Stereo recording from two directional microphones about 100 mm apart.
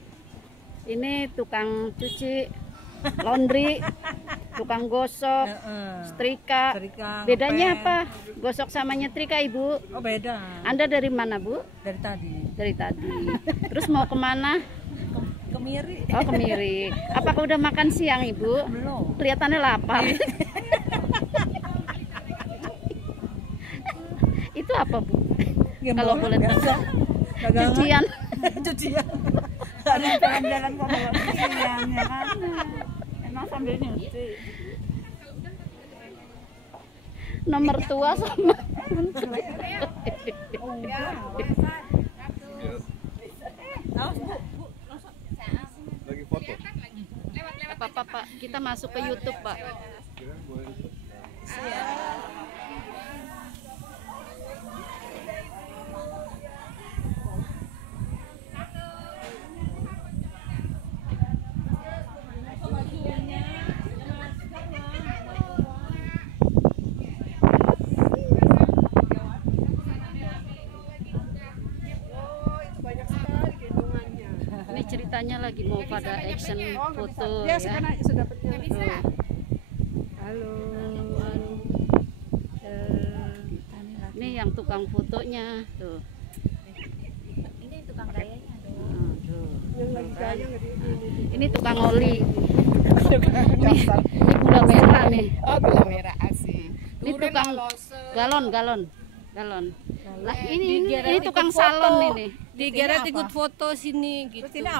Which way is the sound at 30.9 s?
5° right (ahead or behind).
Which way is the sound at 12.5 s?
5° right (ahead or behind).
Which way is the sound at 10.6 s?
5° left (ahead or behind).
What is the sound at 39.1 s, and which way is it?
Speech, 30° left (ahead or behind).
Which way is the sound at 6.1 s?
15° left (ahead or behind).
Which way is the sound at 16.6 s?
5° left (ahead or behind).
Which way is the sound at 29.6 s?
25° right (ahead or behind).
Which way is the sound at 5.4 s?
20° right (ahead or behind).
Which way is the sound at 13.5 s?
30° right (ahead or behind).